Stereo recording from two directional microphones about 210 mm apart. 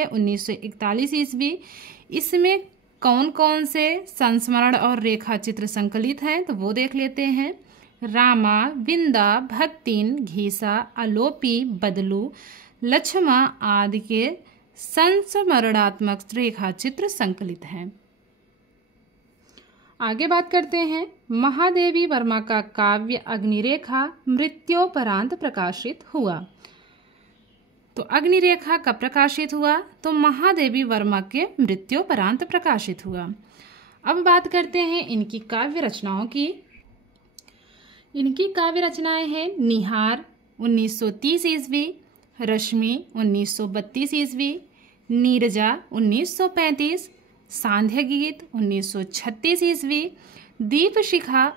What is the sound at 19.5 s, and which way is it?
Speech, 20° right (ahead or behind).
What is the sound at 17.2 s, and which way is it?
A woman's voice, 35° right (ahead or behind).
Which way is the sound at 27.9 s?
50° right (ahead or behind).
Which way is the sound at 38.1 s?
20° right (ahead or behind).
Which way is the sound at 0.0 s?
45° right (ahead or behind).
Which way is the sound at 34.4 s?
30° right (ahead or behind).